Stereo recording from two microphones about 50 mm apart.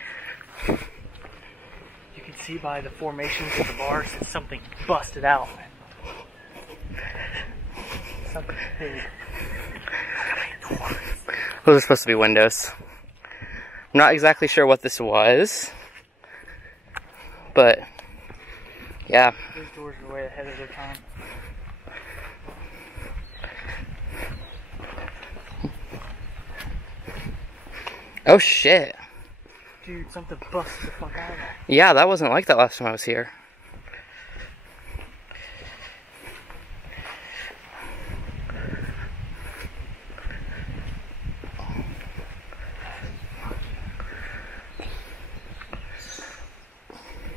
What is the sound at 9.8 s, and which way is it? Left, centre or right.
Wheeze, left.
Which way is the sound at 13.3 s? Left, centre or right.
Left.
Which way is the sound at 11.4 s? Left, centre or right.
Left.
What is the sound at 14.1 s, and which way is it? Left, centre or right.
Speech, left.